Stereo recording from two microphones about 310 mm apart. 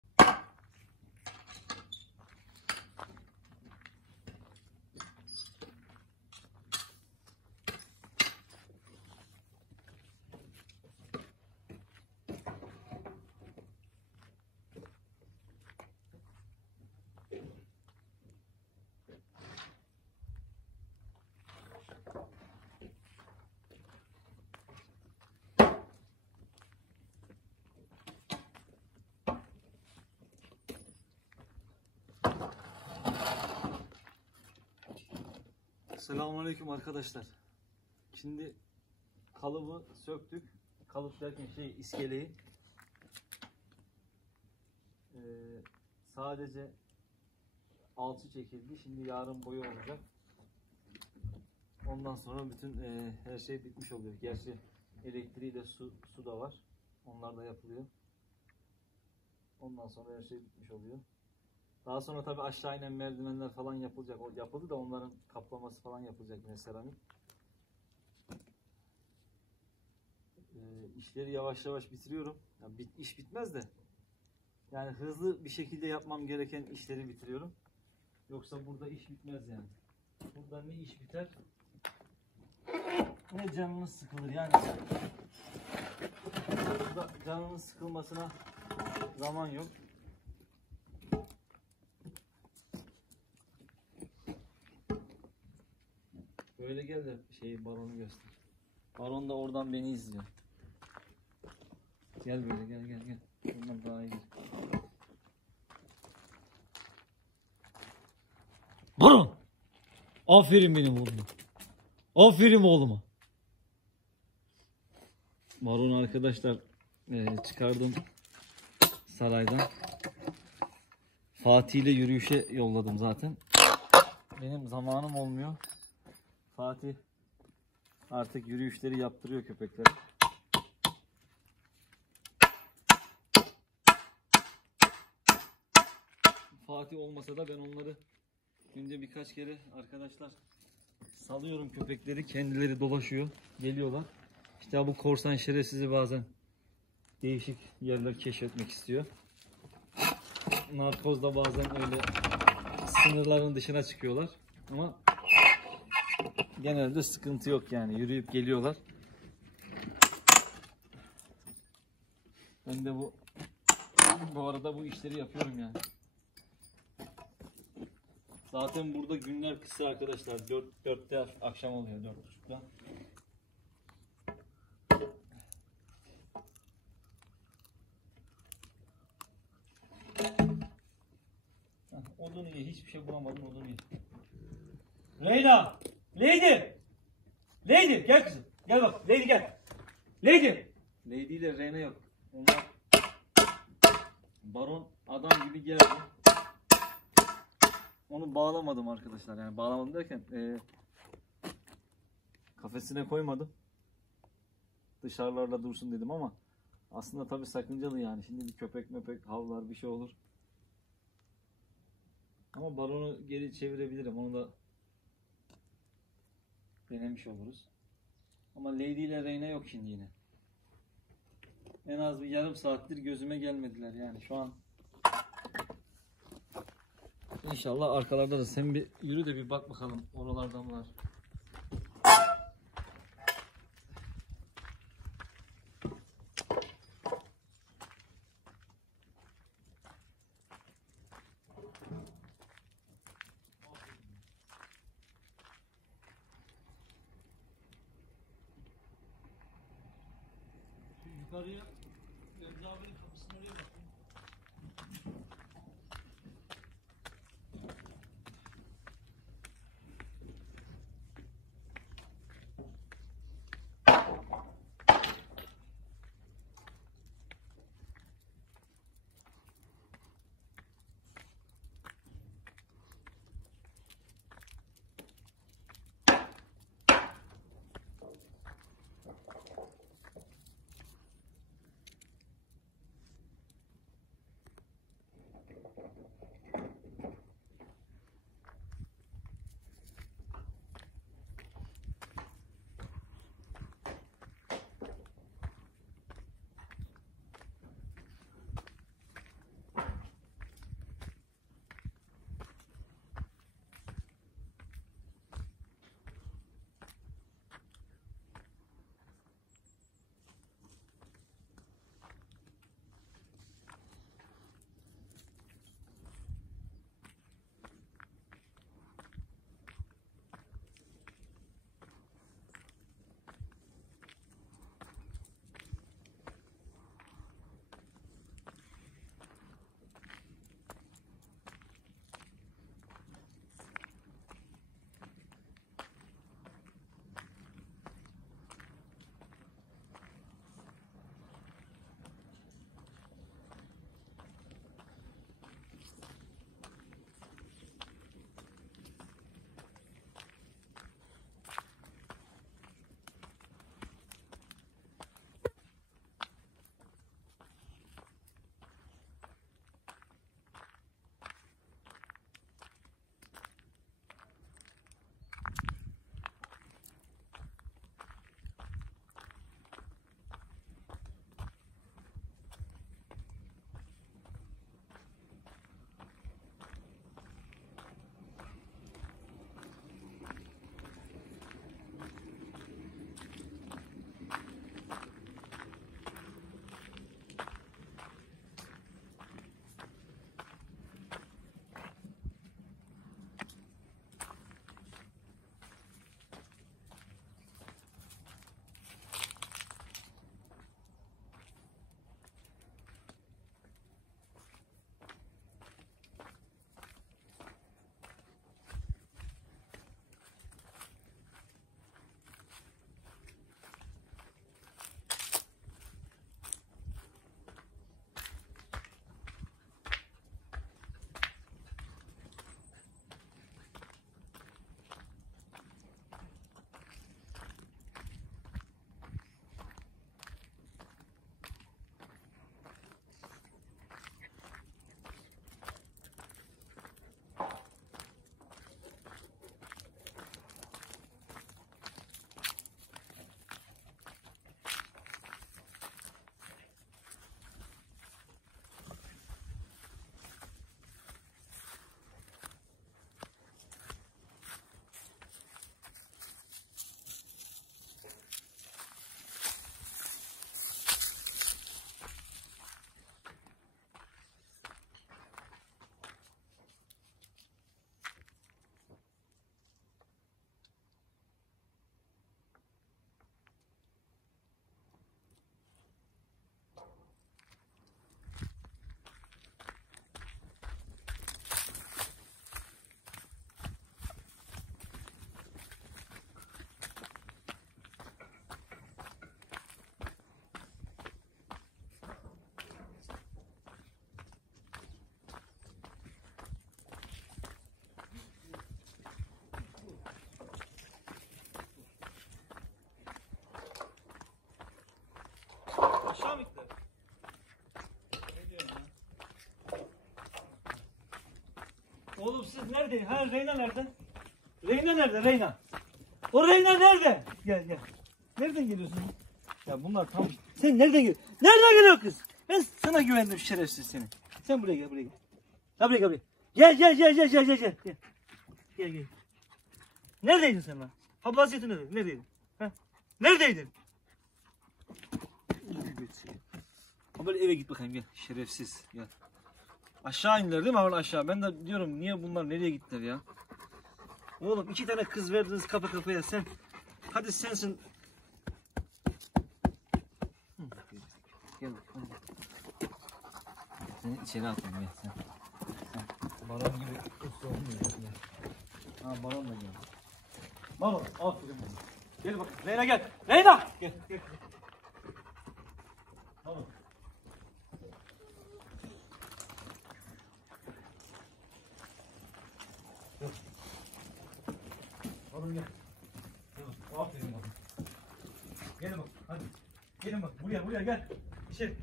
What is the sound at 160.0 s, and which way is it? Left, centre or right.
Typewriter, centre.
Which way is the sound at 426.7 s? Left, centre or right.
Centre.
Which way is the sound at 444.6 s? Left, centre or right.
Centre.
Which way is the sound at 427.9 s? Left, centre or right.
Centre.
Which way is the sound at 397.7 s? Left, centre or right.
Centre.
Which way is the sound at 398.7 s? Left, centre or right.
Centre.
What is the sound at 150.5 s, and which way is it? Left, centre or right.
Speech, right.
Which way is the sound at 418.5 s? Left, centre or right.
Centre.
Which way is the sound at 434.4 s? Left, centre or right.
Centre.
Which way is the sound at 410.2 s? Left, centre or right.
Centre.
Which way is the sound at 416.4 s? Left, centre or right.
Centre.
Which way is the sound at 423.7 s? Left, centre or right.
Centre.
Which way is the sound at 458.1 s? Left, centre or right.
Centre.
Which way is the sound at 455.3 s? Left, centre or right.
Centre.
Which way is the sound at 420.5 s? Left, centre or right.
Centre.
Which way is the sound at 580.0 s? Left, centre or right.
Centre.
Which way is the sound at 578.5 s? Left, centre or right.
Centre.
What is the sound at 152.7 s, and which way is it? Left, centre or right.
Speech, right.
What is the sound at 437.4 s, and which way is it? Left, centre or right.
Walk, centre.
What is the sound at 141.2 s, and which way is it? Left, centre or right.
Speech, centre.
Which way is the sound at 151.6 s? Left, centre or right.
Centre.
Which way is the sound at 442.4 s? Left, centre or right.
Centre.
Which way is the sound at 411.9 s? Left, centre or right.
Centre.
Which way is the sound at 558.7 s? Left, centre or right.
Centre.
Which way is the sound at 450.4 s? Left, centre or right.
Centre.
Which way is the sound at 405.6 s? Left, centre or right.
Centre.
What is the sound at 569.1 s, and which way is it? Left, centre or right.
Typing, centre.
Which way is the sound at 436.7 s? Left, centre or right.
Centre.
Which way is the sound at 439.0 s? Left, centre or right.
Centre.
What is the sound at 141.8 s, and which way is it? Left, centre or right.
Speech, right.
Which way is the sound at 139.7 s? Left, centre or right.
Right.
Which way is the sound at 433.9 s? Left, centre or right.
Centre.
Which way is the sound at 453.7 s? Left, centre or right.
Centre.